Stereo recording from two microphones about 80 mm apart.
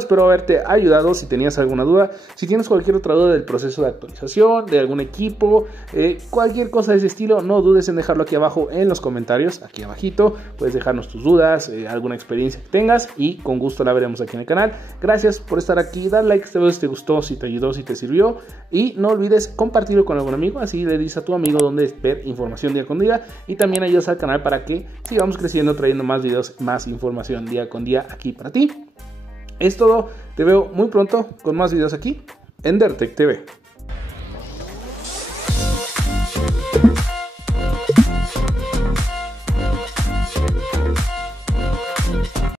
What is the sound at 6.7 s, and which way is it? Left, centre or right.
Speech, right.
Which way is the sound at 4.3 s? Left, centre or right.
Centre.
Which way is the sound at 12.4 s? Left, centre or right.
Right.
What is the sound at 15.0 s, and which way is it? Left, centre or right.
Speech, right.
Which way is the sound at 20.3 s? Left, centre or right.
Right.